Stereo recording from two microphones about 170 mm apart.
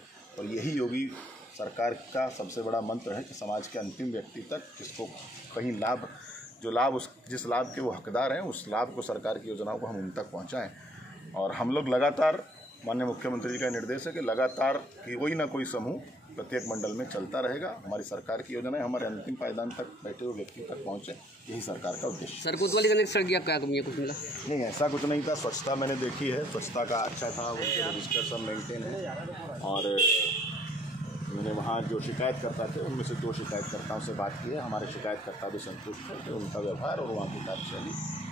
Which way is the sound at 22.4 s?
75° left (ahead or behind).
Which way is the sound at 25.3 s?
20° left (ahead or behind).